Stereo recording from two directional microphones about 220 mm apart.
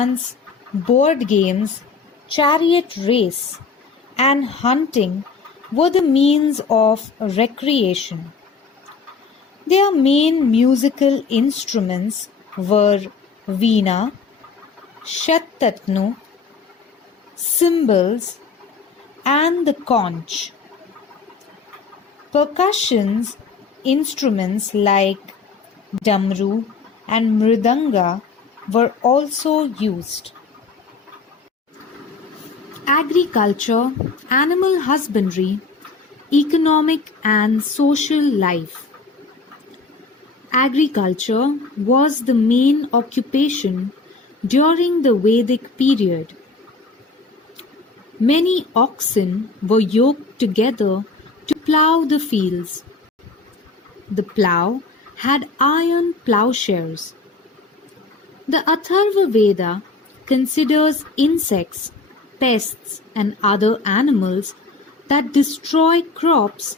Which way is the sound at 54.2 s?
40° left (ahead or behind).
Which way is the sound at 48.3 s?
30° left (ahead or behind).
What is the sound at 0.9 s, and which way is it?
Speech, 30° left (ahead or behind).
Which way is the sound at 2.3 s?
20° left (ahead or behind).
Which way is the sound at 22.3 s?
30° left (ahead or behind).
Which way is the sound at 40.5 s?
35° left (ahead or behind).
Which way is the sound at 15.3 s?
30° left (ahead or behind).